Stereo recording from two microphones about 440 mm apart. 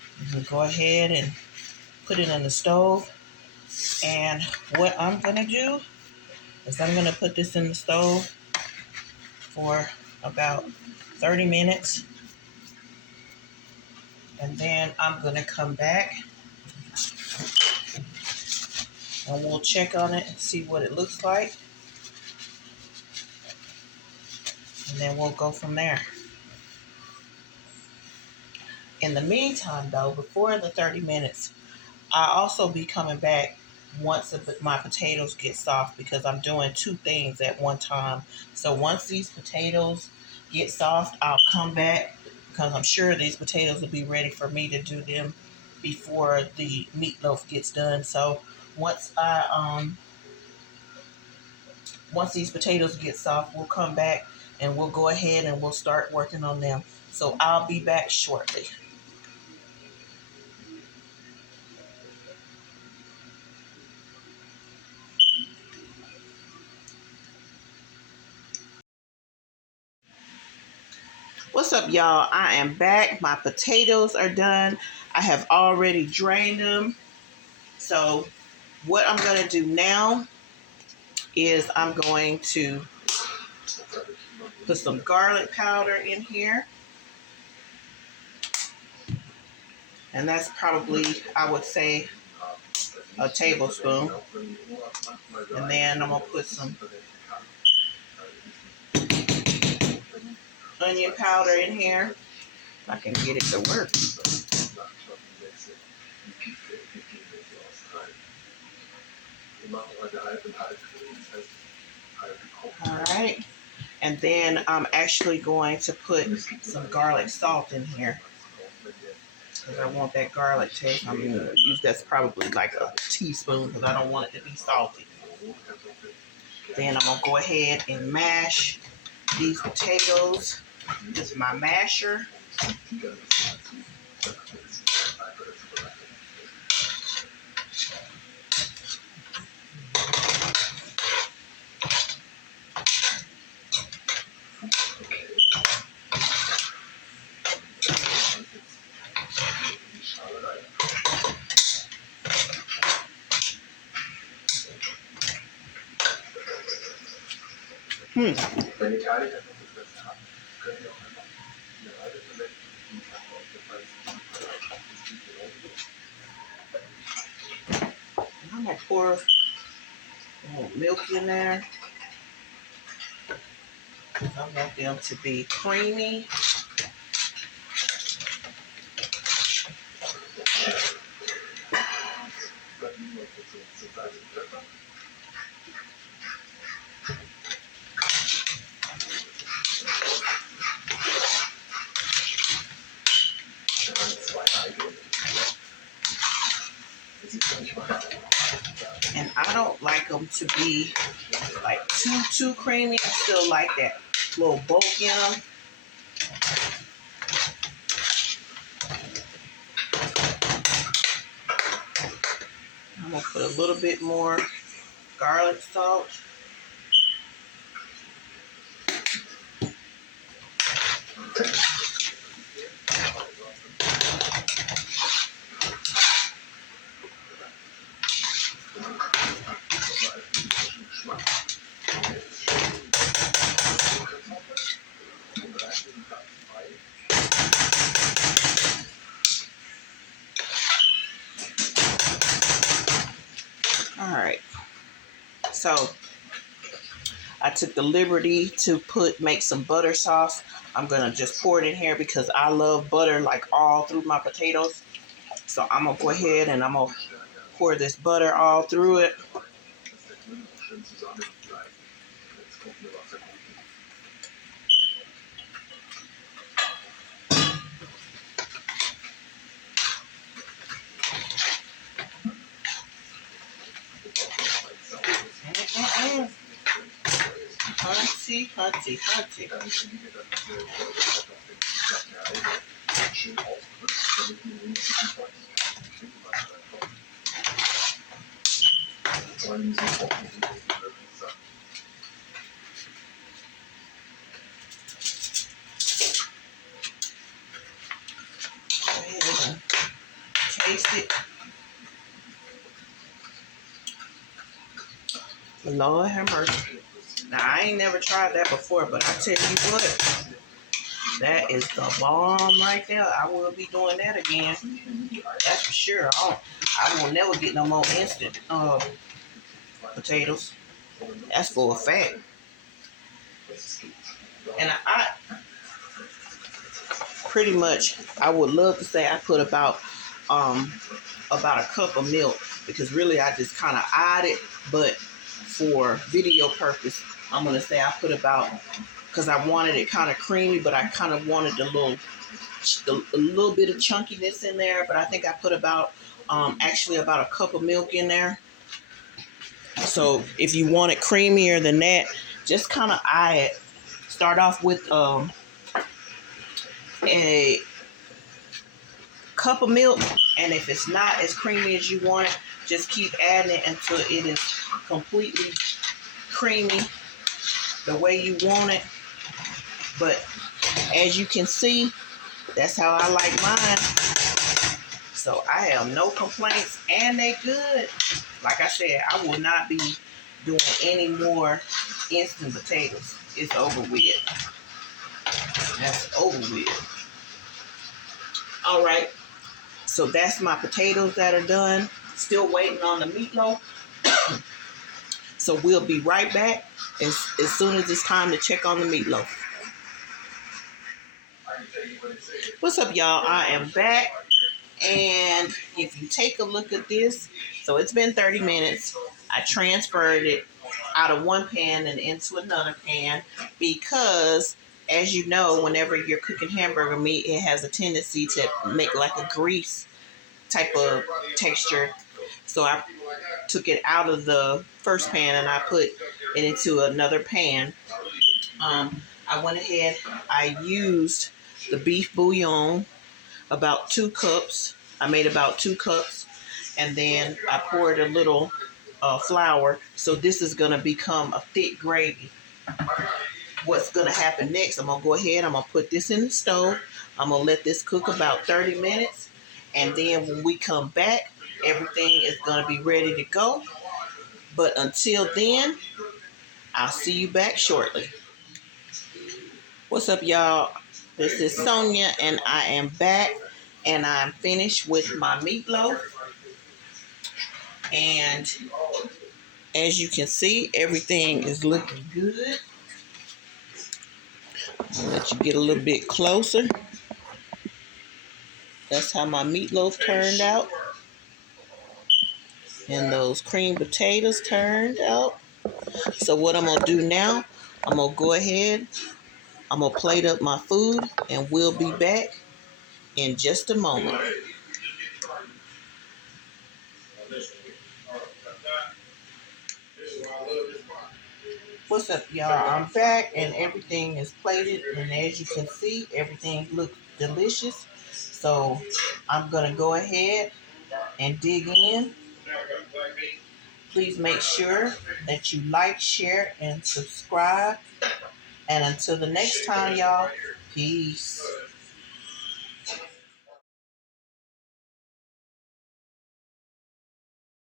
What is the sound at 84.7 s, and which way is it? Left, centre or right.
Speech, right.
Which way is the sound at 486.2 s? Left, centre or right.
Centre.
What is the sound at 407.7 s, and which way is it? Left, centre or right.
Speech, right.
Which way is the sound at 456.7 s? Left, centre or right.
Right.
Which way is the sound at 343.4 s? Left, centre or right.
Right.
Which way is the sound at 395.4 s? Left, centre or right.
Right.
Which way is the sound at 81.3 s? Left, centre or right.
Right.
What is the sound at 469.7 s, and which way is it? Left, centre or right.
Speech, right.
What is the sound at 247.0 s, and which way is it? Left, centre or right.
Speech, right.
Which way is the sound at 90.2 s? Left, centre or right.
Right.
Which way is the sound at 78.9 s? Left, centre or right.
Right.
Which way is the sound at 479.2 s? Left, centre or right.
Centre.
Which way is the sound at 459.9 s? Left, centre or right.
Right.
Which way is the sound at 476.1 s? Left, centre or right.
Right.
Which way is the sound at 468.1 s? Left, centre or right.
Right.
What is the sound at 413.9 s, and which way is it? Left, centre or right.
Speech, right.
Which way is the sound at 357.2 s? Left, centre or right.
Right.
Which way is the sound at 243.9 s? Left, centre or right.
Right.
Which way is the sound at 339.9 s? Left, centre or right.
Right.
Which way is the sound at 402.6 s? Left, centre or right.
Right.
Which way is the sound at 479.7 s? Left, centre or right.
Centre.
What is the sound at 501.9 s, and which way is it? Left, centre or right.
Speech, right.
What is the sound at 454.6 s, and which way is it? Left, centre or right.
Speech, right.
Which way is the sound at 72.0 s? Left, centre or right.
Right.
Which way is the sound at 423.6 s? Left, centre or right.
Right.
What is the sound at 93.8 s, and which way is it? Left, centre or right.
Speech, right.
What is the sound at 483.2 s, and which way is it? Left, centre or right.
Speech, centre.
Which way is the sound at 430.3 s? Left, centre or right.
Right.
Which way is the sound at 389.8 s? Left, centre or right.
Right.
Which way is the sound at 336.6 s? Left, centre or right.
Right.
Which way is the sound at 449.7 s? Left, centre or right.
Right.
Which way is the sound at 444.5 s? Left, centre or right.
Right.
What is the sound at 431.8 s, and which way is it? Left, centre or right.
Speech, right.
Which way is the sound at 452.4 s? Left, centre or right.
Right.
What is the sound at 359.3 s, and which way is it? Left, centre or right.
Speech, right.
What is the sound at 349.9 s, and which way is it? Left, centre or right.
Speech, right.